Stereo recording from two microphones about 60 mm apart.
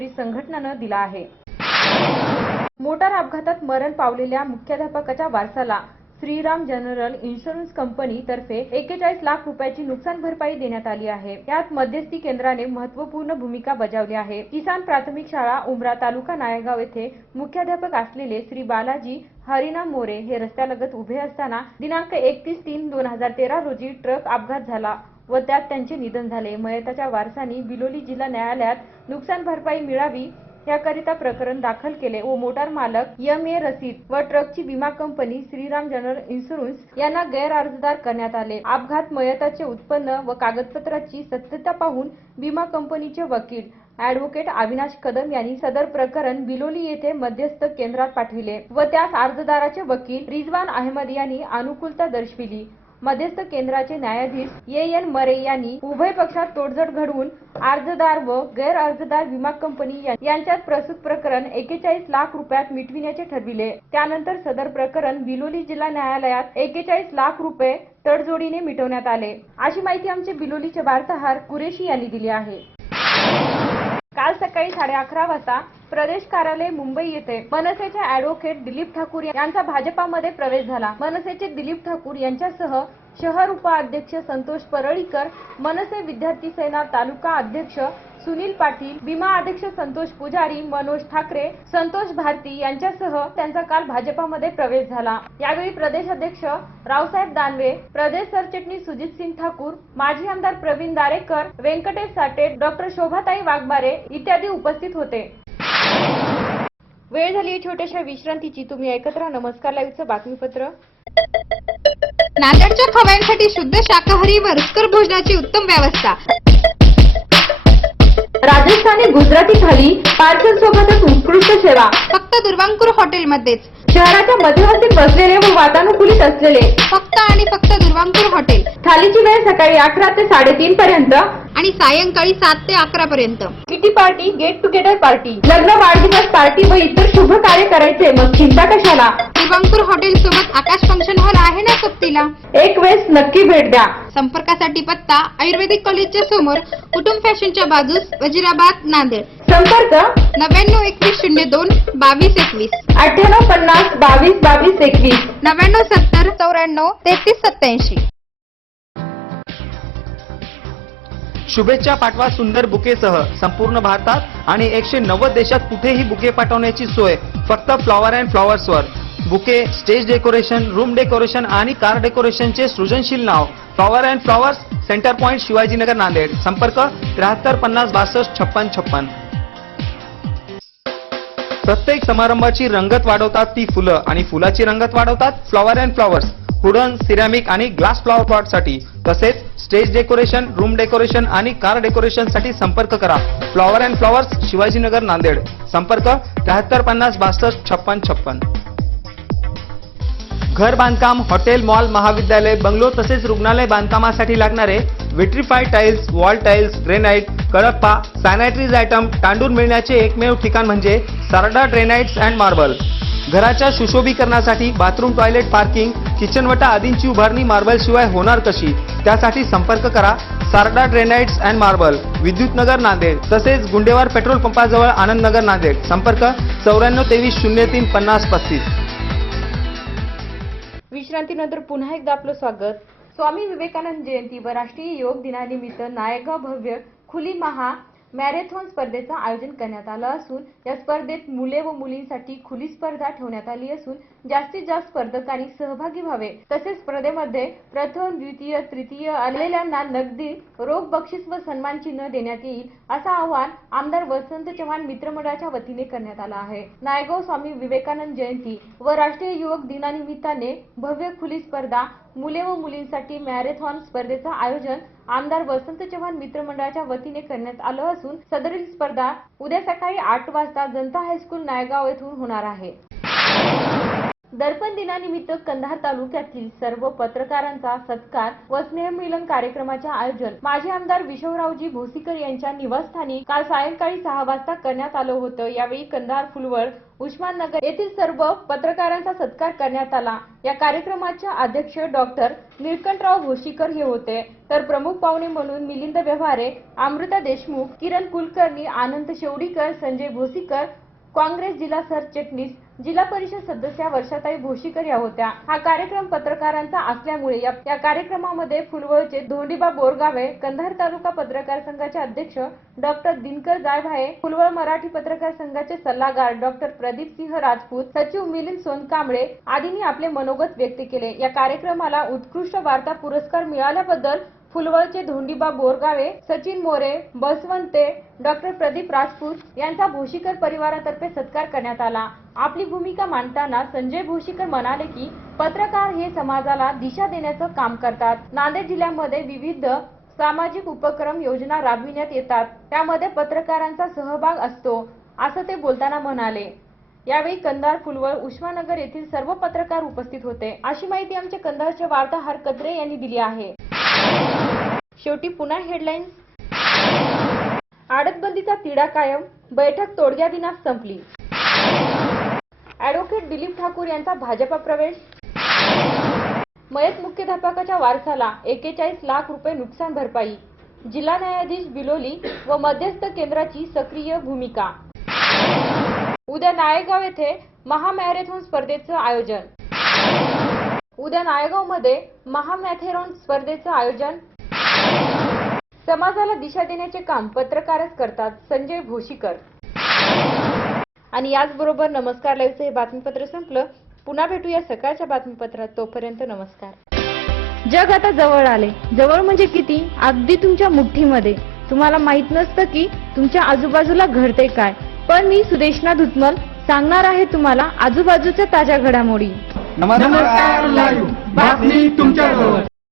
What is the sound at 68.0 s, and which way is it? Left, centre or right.
A woman's voice, centre.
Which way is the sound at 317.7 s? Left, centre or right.
Left.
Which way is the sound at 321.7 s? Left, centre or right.
Left.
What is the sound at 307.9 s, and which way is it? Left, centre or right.
A woman's voice, centre.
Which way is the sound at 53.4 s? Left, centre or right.
Centre.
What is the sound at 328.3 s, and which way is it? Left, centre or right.
A woman's voice, centre.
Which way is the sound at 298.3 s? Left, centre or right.
Centre.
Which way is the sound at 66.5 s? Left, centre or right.
Left.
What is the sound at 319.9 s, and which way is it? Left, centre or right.
A woman's voice, centre.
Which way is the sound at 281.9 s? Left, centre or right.
Left.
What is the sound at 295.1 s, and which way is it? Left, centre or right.
A woman's voice, left.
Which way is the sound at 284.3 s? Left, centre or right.
Centre.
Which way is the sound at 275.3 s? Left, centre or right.
Centre.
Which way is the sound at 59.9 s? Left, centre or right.
Left.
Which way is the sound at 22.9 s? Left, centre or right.
Centre.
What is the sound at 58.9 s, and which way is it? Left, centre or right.
A woman's voice, centre.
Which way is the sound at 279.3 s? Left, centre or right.
Centre.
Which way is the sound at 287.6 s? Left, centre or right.
Left.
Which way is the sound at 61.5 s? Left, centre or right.
Left.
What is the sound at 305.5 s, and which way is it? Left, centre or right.
A woman's voice, centre.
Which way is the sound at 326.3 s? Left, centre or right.
Left.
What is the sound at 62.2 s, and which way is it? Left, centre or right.
A woman's voice, centre.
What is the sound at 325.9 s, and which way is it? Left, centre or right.
A woman's voice, left.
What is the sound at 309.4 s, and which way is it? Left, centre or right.
A woman's voice, centre.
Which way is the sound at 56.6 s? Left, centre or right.
Centre.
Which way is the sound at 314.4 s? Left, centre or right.
Centre.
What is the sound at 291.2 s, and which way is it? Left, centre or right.
A woman's voice, left.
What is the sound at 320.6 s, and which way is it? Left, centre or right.
A woman's voice, left.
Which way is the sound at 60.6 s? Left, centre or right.
Centre.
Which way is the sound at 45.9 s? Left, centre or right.
Centre.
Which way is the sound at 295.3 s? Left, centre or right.
Left.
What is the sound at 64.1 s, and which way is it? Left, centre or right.
A woman's voice, centre.